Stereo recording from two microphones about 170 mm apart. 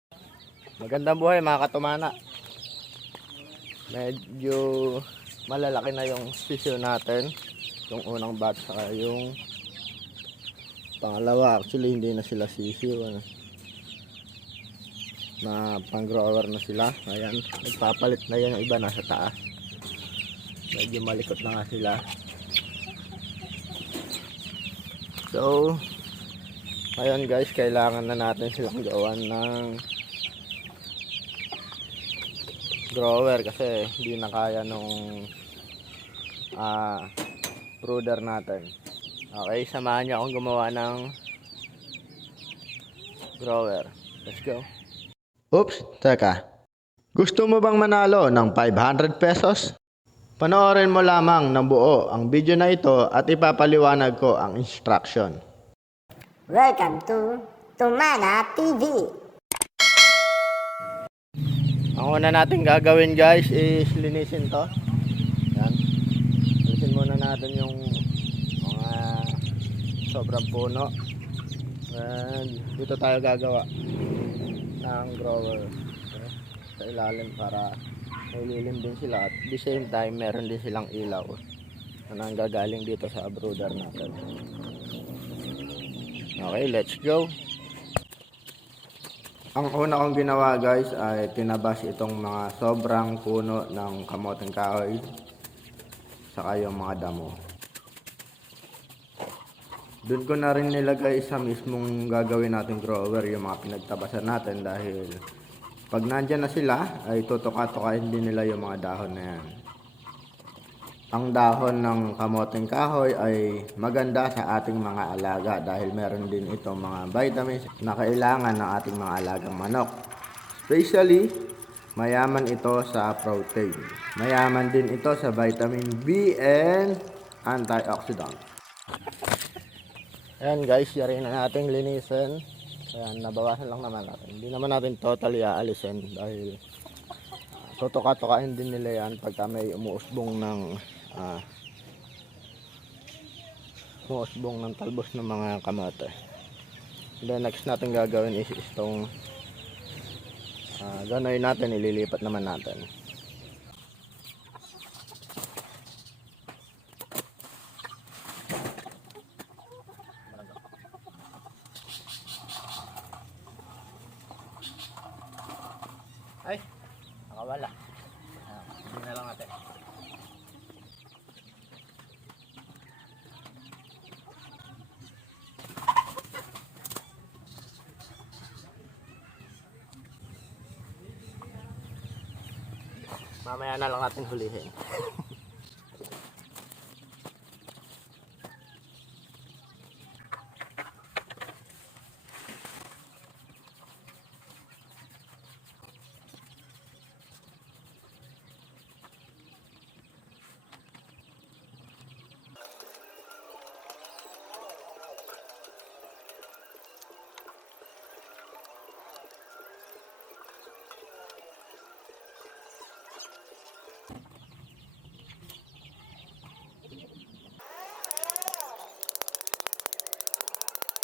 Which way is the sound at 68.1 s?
50° left (ahead or behind).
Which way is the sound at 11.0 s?
70° right (ahead or behind).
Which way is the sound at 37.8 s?
10° right (ahead or behind).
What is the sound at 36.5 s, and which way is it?
Speech, 20° right (ahead or behind).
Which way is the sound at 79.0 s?
45° right (ahead or behind).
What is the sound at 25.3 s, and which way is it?
Speech, 25° right (ahead or behind).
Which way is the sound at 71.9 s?
20° right (ahead or behind).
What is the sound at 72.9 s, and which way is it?
Speech, 40° right (ahead or behind).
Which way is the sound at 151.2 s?
10° right (ahead or behind).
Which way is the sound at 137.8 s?
15° right (ahead or behind).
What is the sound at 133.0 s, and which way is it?
Speech, 30° right (ahead or behind).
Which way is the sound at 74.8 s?
60° right (ahead or behind).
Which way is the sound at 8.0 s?
30° right (ahead or behind).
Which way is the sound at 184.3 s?
20° left (ahead or behind).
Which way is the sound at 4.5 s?
15° right (ahead or behind).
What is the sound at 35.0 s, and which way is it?
Chicken, 5° right (ahead or behind).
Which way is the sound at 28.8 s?
40° right (ahead or behind).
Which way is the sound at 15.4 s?
70° right (ahead or behind).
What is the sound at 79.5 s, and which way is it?
Speech, 25° right (ahead or behind).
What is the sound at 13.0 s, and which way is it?
Chicken, 50° right (ahead or behind).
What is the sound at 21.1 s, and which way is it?
Speech, 70° right (ahead or behind).